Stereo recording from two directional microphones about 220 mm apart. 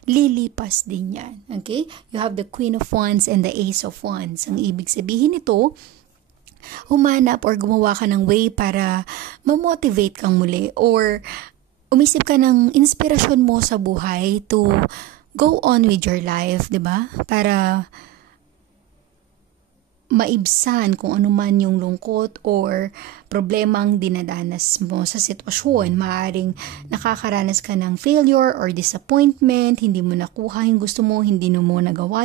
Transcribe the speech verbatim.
lilipas din yan. Okay? You have the Queen of Wands and the Ace of Wands. Ang ibig sabihin nito, humanap or gumawa ka ng way para ma-motivate kang muli or umisip ka ng inspirasyon mo sa buhay to go on with your life, diba? Para maibsan kung ano man yung lungkot or problemang dinadanas mo sa sitwasyon. Maaring nakakaranas ka ng failure or disappointment, hindi mo nakuha yung gusto mo, hindi mo nagawa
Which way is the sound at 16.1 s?
40° right (ahead or behind).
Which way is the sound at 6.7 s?
35° right (ahead or behind).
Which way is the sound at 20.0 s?
45° right (ahead or behind).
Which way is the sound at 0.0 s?
40° right (ahead or behind).